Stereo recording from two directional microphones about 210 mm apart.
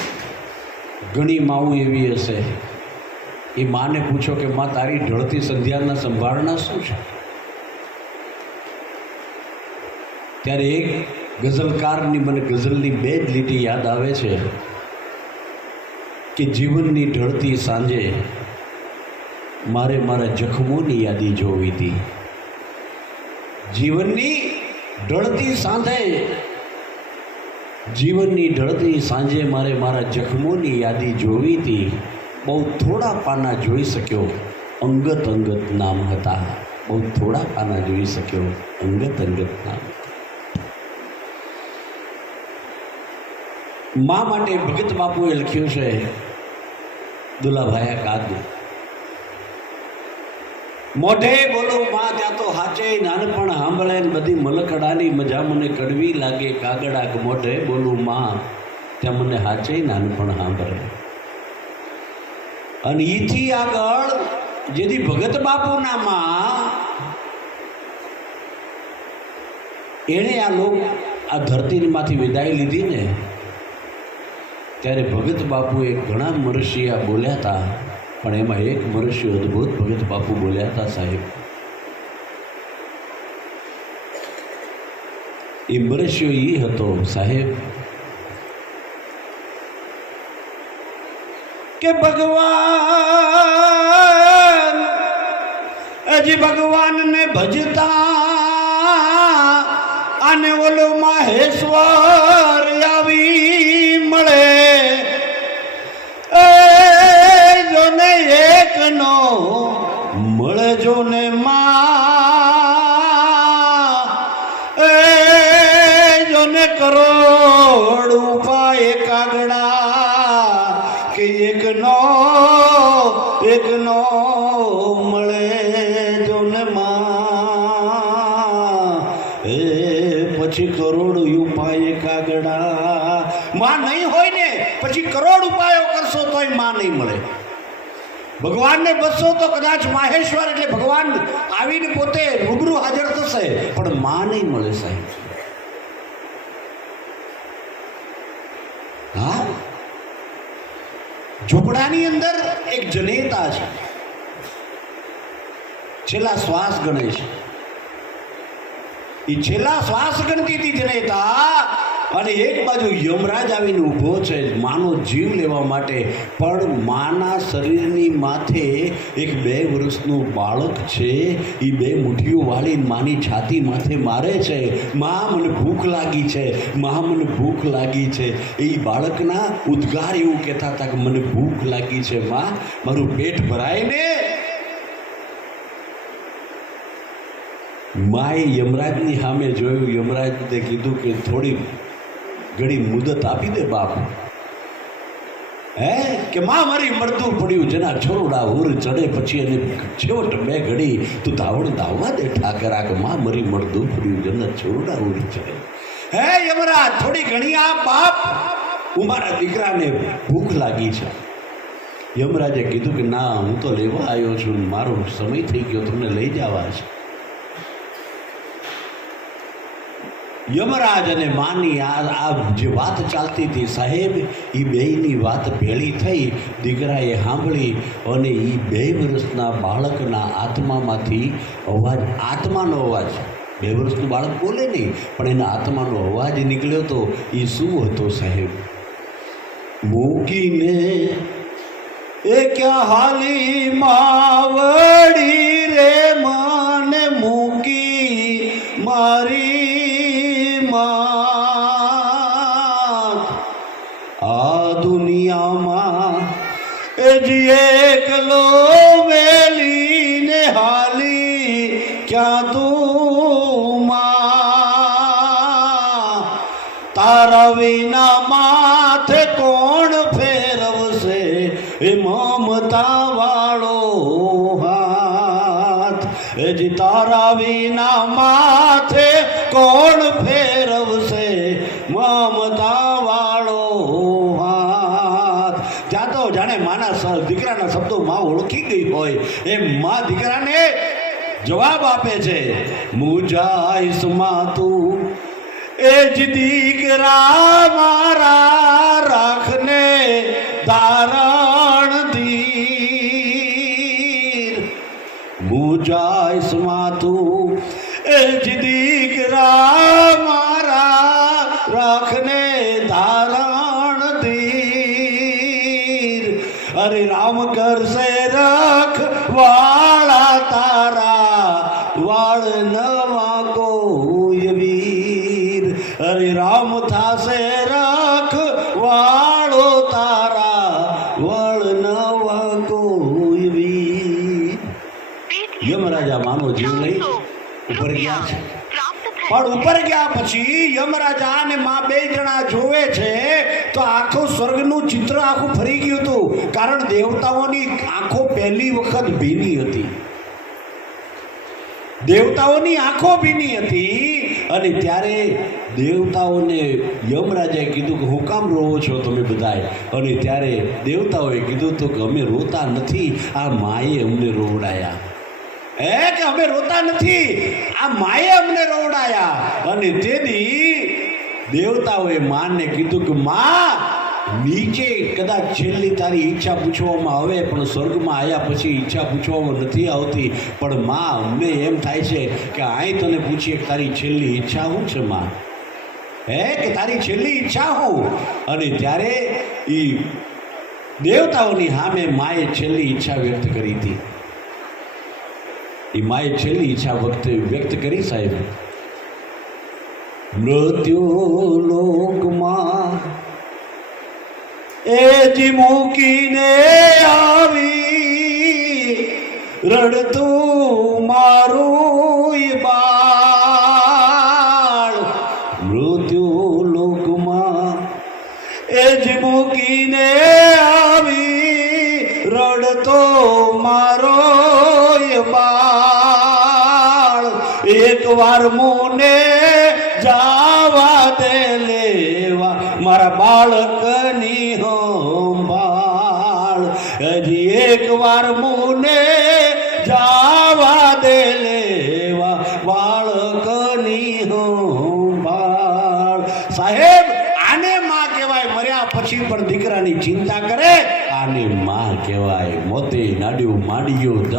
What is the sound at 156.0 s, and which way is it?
A man's voice, 15° right (ahead or behind).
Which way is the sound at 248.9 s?
15° right (ahead or behind).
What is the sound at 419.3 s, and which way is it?
Mantra, 15° right (ahead or behind).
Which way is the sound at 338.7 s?
45° right (ahead or behind).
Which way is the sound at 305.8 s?
15° right (ahead or behind).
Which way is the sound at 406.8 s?
15° right (ahead or behind).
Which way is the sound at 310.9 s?
15° right (ahead or behind).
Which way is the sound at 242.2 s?
15° right (ahead or behind).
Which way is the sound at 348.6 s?
15° right (ahead or behind).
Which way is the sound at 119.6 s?
15° right (ahead or behind).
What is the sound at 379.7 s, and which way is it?
A man's voice, 15° right (ahead or behind).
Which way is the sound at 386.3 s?
15° right (ahead or behind).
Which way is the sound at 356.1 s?
15° right (ahead or behind).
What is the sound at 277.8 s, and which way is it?
Music, 15° right (ahead or behind).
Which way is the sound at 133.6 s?
15° right (ahead or behind).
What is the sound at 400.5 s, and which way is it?
A man's voice, 15° right (ahead or behind).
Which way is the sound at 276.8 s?
15° right (ahead or behind).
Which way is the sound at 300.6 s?
15° right (ahead or behind).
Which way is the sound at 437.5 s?
15° right (ahead or behind).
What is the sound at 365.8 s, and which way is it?
A man's voice, 15° right (ahead or behind).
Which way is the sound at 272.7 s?
15° right (ahead or behind).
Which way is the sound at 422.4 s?
15° right (ahead or behind).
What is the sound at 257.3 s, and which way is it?
Chant, 15° right (ahead or behind).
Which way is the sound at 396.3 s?
15° right (ahead or behind).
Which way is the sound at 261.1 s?
15° right (ahead or behind).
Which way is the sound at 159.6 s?
15° right (ahead or behind).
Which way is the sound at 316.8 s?
15° right (ahead or behind).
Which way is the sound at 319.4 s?
15° right (ahead or behind).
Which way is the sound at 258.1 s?
15° right (ahead or behind).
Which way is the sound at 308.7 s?
15° right (ahead or behind).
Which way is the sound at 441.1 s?
15° right (ahead or behind).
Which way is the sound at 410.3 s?
15° right (ahead or behind).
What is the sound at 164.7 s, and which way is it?
A man's voice, 15° right (ahead or behind).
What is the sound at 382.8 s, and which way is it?
A man's voice, 15° right (ahead or behind).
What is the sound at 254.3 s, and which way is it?
Mantra, 15° right (ahead or behind).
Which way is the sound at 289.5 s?
15° right (ahead or behind).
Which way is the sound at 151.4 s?
15° right (ahead or behind).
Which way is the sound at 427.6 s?
15° right (ahead or behind).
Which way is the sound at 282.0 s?
15° right (ahead or behind).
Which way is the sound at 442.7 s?
15° right (ahead or behind).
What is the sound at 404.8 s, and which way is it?
A man's voice, 15° right (ahead or behind).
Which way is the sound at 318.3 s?
15° right (ahead or behind).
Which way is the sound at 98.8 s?
15° right (ahead or behind).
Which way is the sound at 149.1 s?
15° right (ahead or behind).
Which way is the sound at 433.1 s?
20° right (ahead or behind).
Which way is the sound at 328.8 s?
15° right (ahead or behind).